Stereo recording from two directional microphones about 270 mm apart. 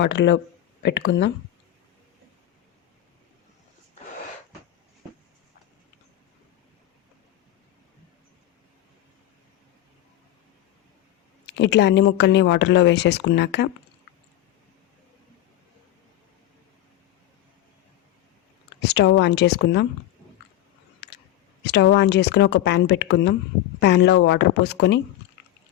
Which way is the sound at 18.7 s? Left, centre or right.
Left.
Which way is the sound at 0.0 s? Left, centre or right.
Left.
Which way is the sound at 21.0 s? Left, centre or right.
Left.